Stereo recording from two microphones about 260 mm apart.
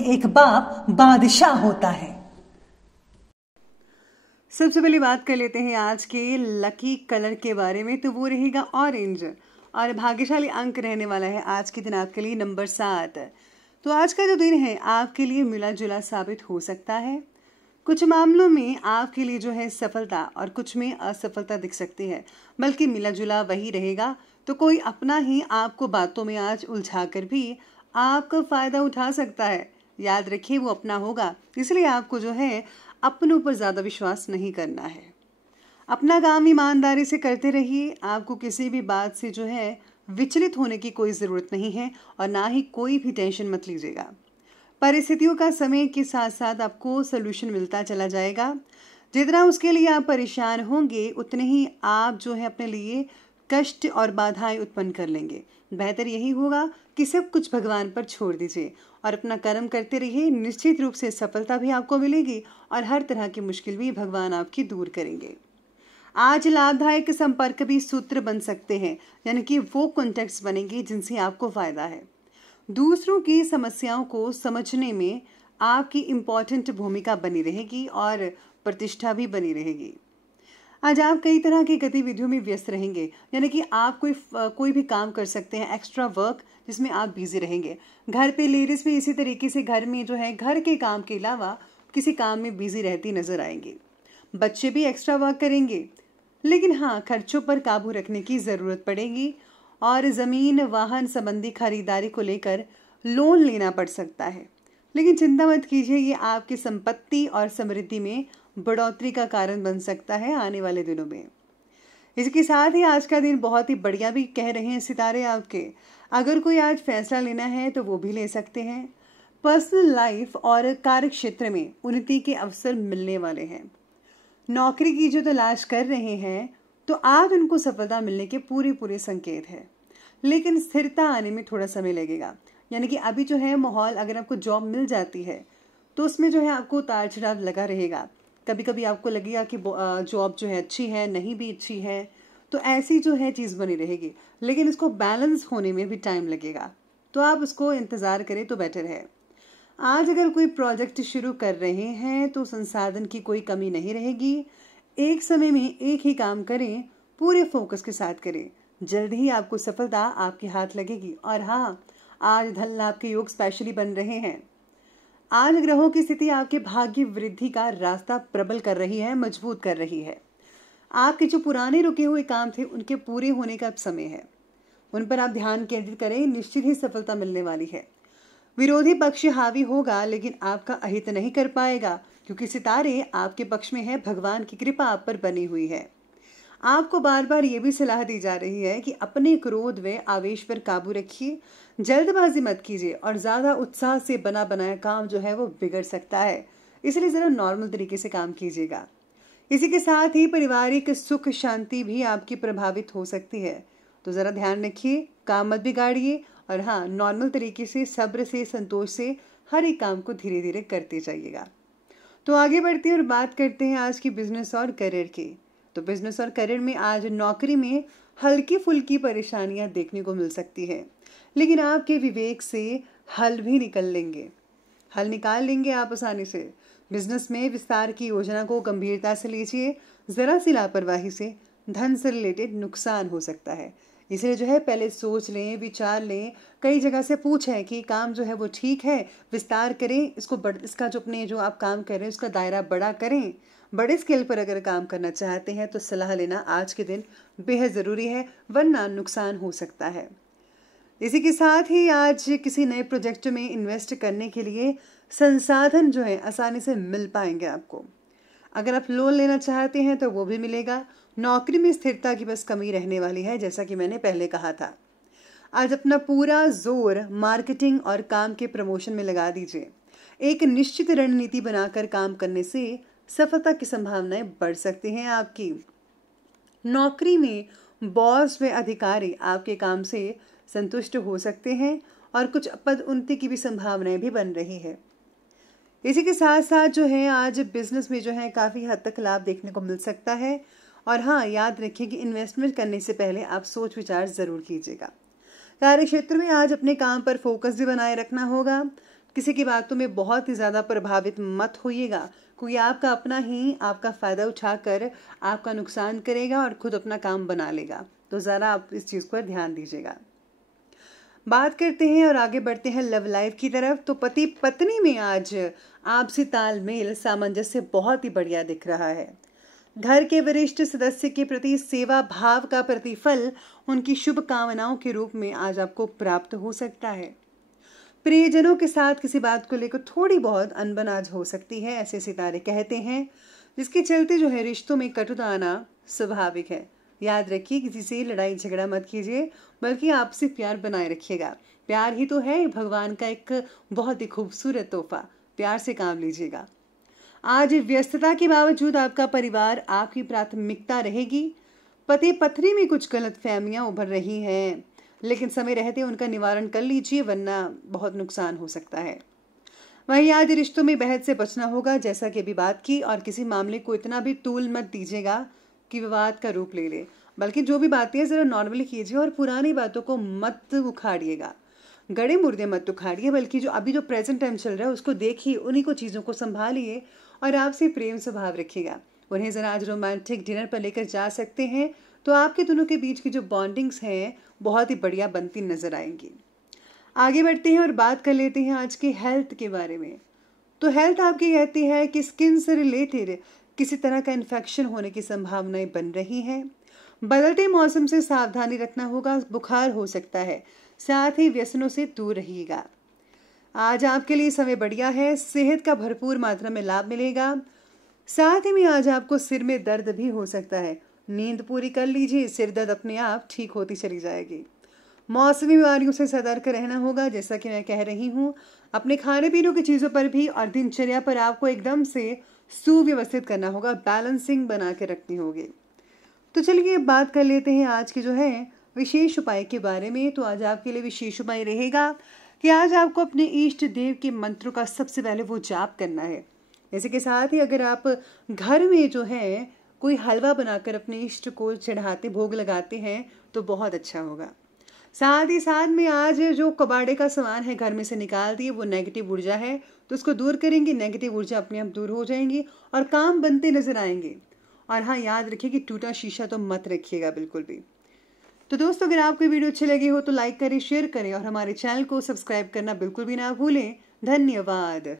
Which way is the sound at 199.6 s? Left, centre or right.
Centre.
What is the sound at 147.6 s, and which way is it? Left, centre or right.
A woman's voice, centre.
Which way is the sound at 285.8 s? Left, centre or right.
Centre.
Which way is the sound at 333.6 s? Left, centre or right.
Centre.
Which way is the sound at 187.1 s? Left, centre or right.
Centre.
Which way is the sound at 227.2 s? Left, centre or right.
Centre.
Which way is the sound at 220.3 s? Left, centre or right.
Centre.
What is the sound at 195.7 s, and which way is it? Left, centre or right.
A woman's voice, centre.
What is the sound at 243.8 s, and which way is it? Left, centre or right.
Speech, centre.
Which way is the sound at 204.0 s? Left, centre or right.
Centre.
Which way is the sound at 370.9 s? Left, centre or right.
Centre.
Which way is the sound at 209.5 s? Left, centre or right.
Centre.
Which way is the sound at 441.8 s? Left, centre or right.
Centre.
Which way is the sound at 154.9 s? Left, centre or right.
Centre.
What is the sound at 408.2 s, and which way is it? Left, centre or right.
A woman's voice, centre.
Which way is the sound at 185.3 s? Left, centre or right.
Centre.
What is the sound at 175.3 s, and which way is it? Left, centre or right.
A woman's voice, centre.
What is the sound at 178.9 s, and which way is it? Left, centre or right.
A woman's voice, centre.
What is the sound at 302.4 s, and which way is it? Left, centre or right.
Speech, centre.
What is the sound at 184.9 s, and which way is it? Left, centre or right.
A woman's voice, centre.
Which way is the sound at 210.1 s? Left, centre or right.
Centre.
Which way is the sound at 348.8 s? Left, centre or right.
Centre.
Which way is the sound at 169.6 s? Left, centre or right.
Centre.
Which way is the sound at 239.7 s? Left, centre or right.
Centre.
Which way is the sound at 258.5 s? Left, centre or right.
Centre.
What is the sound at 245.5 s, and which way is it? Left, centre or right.
Speech, right.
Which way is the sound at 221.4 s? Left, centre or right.
Centre.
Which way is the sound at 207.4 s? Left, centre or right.
Centre.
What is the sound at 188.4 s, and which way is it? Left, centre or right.
A woman's voice, centre.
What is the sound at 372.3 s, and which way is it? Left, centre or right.
A woman's voice, centre.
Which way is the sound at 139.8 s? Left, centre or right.
Centre.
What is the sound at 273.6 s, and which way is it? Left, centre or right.
Speech, centre.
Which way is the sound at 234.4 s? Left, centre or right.
Centre.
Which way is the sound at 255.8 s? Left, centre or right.
Centre.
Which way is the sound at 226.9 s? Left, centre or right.
Centre.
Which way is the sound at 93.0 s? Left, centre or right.
Centre.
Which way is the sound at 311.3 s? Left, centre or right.
Centre.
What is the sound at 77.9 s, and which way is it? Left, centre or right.
A woman's voice, centre.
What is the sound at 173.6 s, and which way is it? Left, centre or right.
A woman's voice, centre.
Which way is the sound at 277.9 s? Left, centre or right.
Centre.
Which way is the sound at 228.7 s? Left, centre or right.
Centre.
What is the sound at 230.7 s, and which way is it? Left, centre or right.
Speech, centre.